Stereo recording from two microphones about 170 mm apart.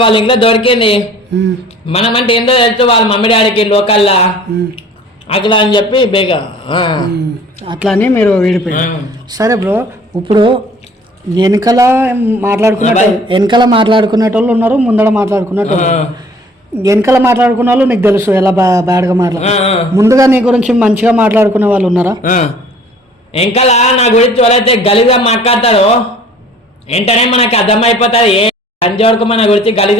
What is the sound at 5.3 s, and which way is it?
A man's voice, 30° left (ahead or behind).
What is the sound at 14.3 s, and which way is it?
Speech, 10° right (ahead or behind).